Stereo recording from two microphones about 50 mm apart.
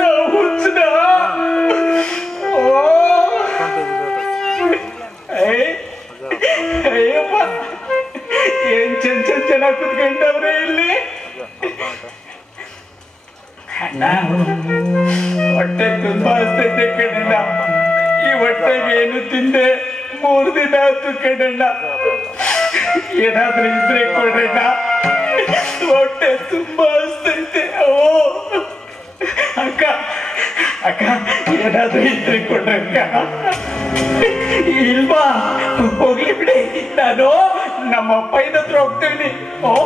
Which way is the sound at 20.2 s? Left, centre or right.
Centre.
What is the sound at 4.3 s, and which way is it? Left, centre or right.
Music, centre.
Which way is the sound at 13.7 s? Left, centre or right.
Centre.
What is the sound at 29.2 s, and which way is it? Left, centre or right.
Speech, centre.